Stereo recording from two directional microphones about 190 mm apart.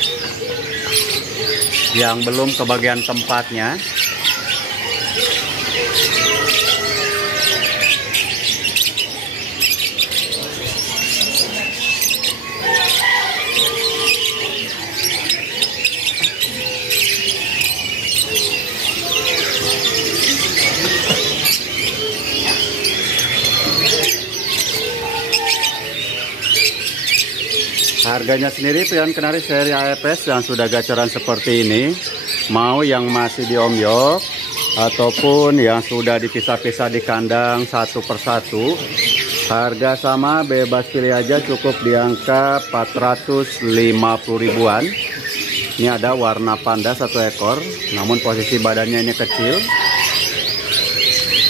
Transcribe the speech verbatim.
yang belum ke bagian tempatnya. Harganya sendiri pion kenari seri A F S yang sudah gacoran seperti ini, mau yang masih diomyok ataupun yang sudah dipisah-pisah di kandang satu persatu, harga sama, bebas pilih aja, cukup di angka empat ratus lima puluh ribuan. Ini ada warna panda satu ekor, namun posisi badannya ini kecil.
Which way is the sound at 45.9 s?
20° right (ahead or behind).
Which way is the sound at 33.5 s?
5° left (ahead or behind).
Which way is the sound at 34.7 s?
15° left (ahead or behind).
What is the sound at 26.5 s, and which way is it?
Bird, 55° left (ahead or behind).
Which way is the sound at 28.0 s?
20° right (ahead or behind).